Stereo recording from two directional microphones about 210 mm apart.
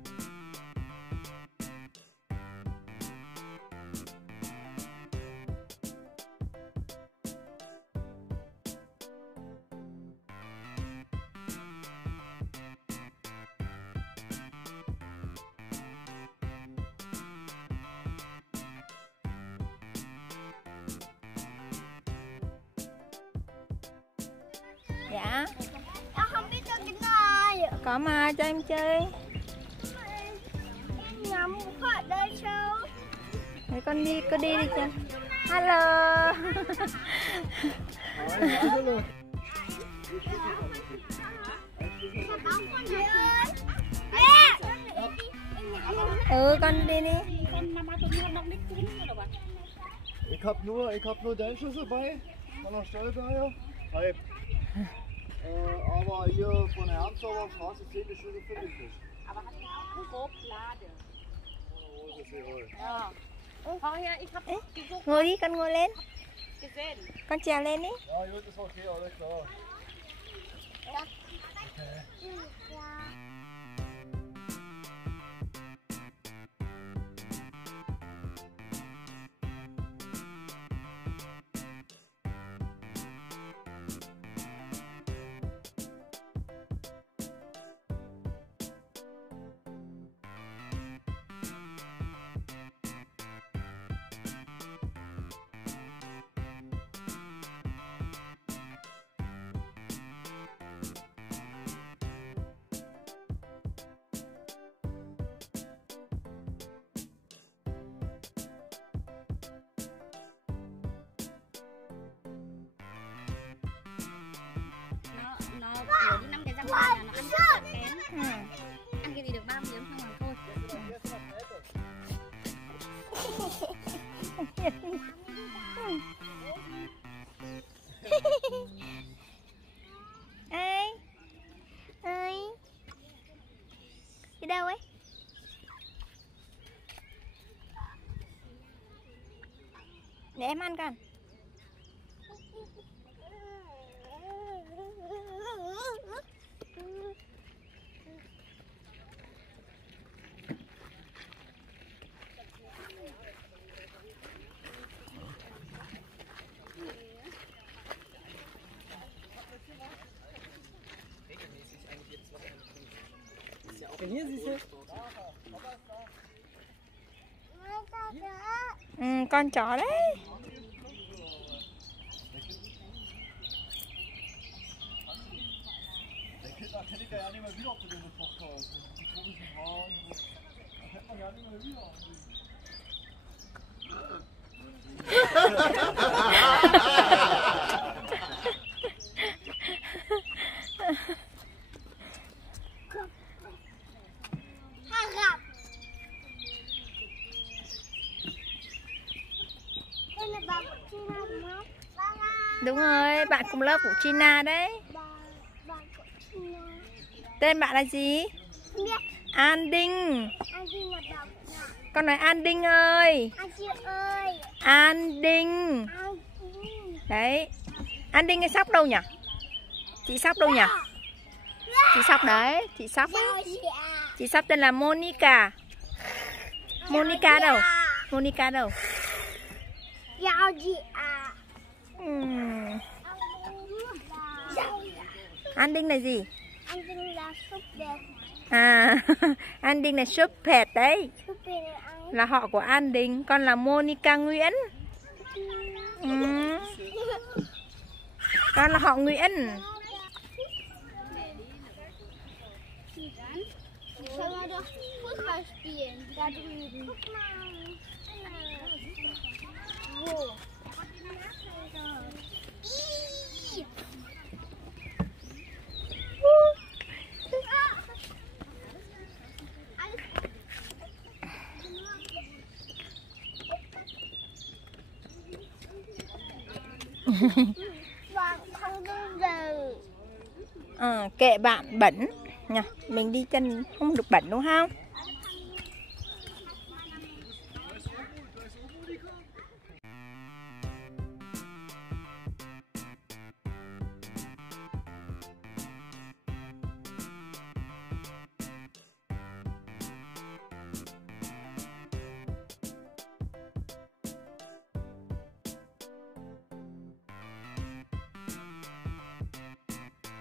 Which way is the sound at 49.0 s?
35° right (ahead or behind).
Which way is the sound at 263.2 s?
45° right (ahead or behind).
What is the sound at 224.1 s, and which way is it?
Speech, centre (ahead or behind).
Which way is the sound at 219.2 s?
40° left (ahead or behind).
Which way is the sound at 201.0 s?
10° left (ahead or behind).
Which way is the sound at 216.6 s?
5° right (ahead or behind).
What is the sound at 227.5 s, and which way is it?
Speech, 5° left (ahead or behind).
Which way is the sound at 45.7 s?
40° right (ahead or behind).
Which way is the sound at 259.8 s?
5° right (ahead or behind).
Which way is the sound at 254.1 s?
30° right (ahead or behind).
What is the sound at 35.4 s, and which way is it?
Speech, centre (ahead or behind).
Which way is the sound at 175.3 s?
10° left (ahead or behind).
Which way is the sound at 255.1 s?
20° right (ahead or behind).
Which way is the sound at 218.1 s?
5° right (ahead or behind).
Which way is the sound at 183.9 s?
50° left (ahead or behind).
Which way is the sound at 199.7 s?
50° right (ahead or behind).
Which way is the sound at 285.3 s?
45° left (ahead or behind).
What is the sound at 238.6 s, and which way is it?
Speech, 10° right (ahead or behind).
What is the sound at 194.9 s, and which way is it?
Children playing, centre (ahead or behind).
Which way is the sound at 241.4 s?
5° left (ahead or behind).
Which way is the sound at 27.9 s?
5° left (ahead or behind).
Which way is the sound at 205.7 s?
20° left (ahead or behind).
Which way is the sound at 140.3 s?
Centre (ahead or behind).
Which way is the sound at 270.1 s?
40° left (ahead or behind).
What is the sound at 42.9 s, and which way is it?
Children playing, 45° right (ahead or behind).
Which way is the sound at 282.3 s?
10° right (ahead or behind).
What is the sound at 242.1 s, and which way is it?
A woman's voice, 5° right (ahead or behind).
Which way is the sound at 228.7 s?
5° left (ahead or behind).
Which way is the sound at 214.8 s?
5° right (ahead or behind).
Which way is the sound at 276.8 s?
20° right (ahead or behind).